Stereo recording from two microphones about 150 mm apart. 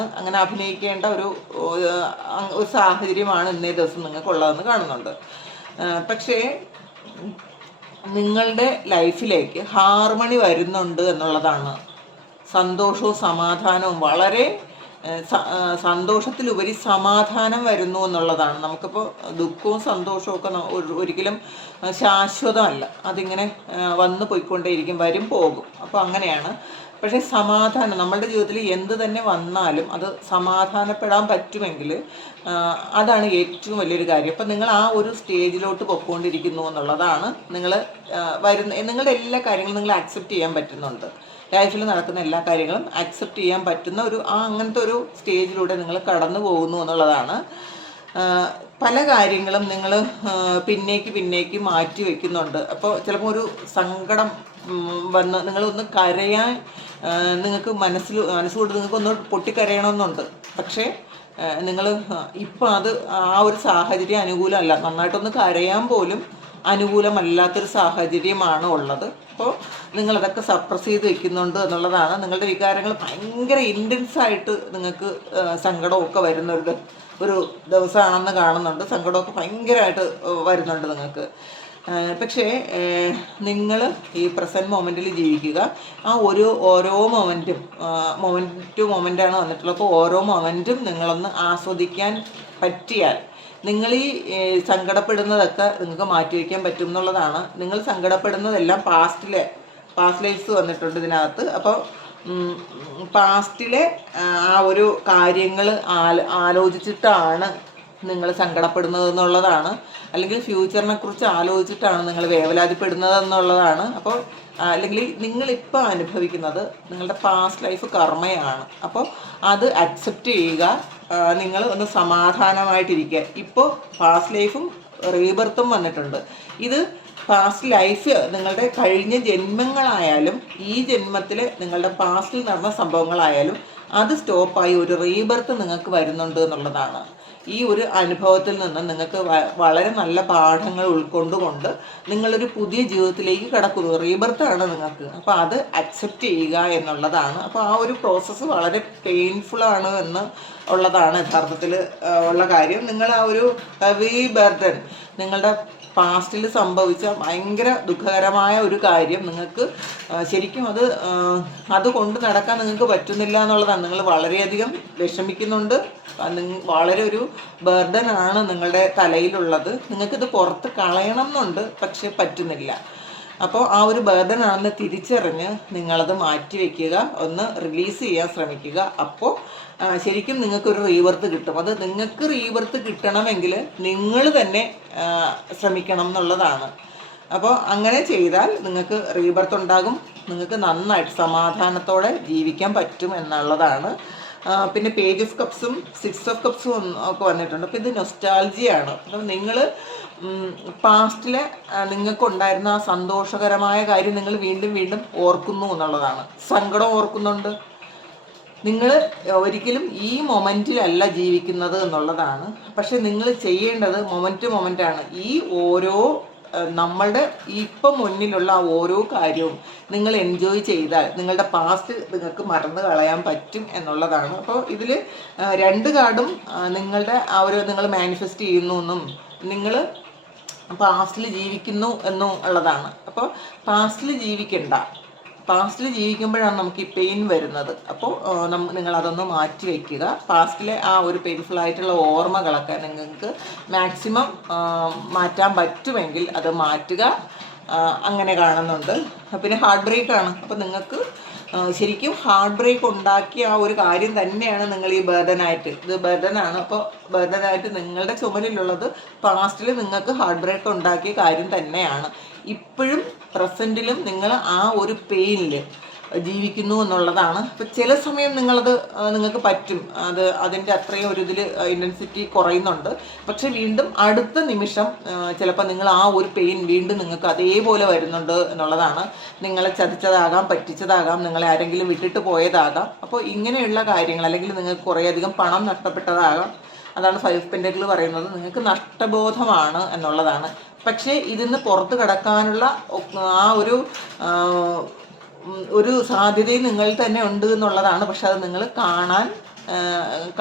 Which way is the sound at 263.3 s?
35° left (ahead or behind).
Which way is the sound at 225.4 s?
30° left (ahead or behind).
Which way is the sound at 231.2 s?
30° left (ahead or behind).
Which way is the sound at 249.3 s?
35° left (ahead or behind).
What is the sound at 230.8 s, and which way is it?
Speech, 35° left (ahead or behind).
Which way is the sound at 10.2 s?
45° left (ahead or behind).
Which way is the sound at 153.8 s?
45° left (ahead or behind).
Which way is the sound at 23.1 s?
40° left (ahead or behind).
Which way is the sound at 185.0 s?
40° left (ahead or behind).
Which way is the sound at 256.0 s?
30° left (ahead or behind).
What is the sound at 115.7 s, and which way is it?
Speech, 35° left (ahead or behind).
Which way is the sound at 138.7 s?
35° left (ahead or behind).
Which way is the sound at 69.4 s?
40° left (ahead or behind).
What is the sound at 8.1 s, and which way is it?
Speech, 40° left (ahead or behind).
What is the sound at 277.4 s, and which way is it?
Speech, 35° left (ahead or behind).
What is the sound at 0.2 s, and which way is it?
Speech, 30° left (ahead or behind).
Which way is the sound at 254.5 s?
50° left (ahead or behind).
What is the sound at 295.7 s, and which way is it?
Speech, 30° left (ahead or behind).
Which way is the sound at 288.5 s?
35° left (ahead or behind).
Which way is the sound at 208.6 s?
30° left (ahead or behind).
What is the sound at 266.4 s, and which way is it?
Speech, 30° left (ahead or behind).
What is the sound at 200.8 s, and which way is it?
Speech, 35° left (ahead or behind).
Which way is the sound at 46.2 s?
35° left (ahead or behind).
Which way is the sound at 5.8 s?
35° left (ahead or behind).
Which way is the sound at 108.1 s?
30° left (ahead or behind).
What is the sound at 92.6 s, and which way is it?
Speech, 35° left (ahead or behind).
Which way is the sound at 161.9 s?
40° left (ahead or behind).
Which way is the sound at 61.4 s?
40° left (ahead or behind).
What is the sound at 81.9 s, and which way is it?
Speech, 30° left (ahead or behind).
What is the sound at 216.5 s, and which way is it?
A woman's voice, 30° left (ahead or behind).